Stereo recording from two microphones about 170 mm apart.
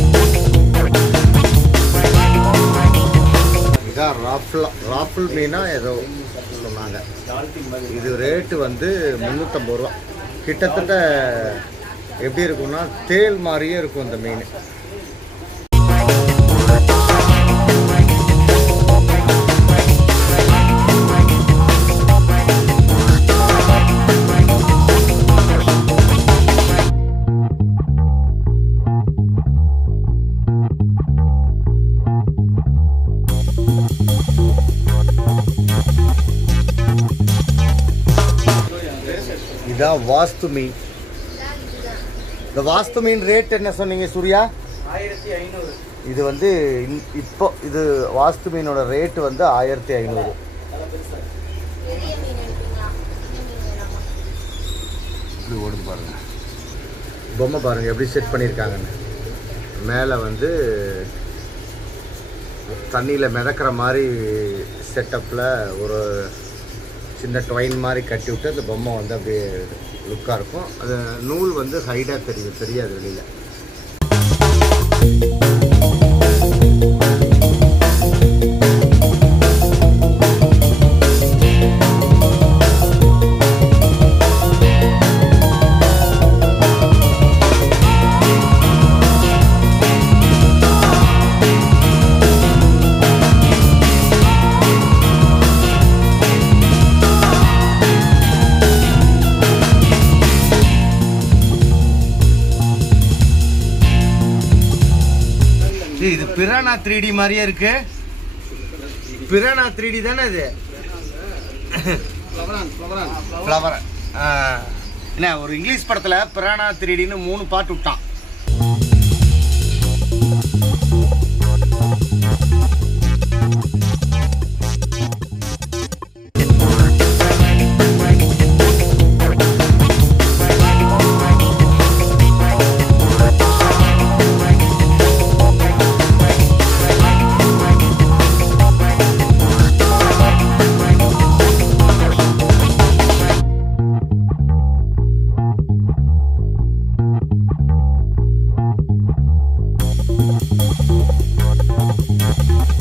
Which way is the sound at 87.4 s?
Centre (ahead or behind).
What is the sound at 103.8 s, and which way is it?
Music, centre (ahead or behind).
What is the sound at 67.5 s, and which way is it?
Speech, centre (ahead or behind).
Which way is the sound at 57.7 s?
5° right (ahead or behind).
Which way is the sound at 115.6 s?
10° right (ahead or behind).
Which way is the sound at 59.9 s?
5° right (ahead or behind).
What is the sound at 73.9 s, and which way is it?
Music, centre (ahead or behind).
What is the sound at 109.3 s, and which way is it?
Speech, 15° right (ahead or behind).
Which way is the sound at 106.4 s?
10° right (ahead or behind).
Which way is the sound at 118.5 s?
Centre (ahead or behind).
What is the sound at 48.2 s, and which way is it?
Speech, 10° left (ahead or behind).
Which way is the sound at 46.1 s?
15° left (ahead or behind).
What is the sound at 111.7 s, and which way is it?
Speech, 15° right (ahead or behind).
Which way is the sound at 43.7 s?
25° left (ahead or behind).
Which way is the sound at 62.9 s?
10° right (ahead or behind).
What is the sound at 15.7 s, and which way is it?
Music, centre (ahead or behind).